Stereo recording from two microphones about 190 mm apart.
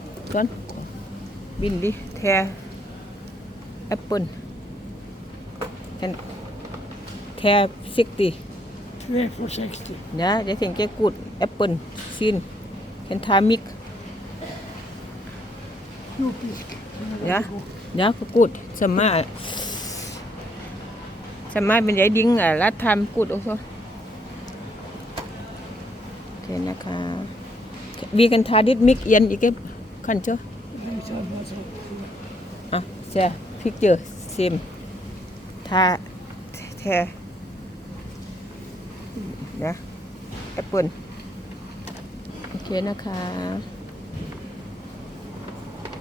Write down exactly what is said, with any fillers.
ก่อนบินดิแทแอปเปิ้ลแอนแทซิกตีtwee voor zestig. Ja, dat vind ik goed. Apple, zien. En tamik. Ja, ja, goed. Sama, sama bên giải điên là lá tham good also. Thế là cả. Vì cần thà đít mix yên ý cái khăn chưa? À, xe picture same. Thà thè.นะแอปเปิ้ลโอเคนะคะ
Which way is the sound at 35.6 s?
20° left (ahead or behind).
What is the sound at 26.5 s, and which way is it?
A woman's voice, 20° left (ahead or behind).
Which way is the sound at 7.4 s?
30° left (ahead or behind).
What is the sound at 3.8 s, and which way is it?
Speech, 20° left (ahead or behind).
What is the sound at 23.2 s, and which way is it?
Speech, 10° left (ahead or behind).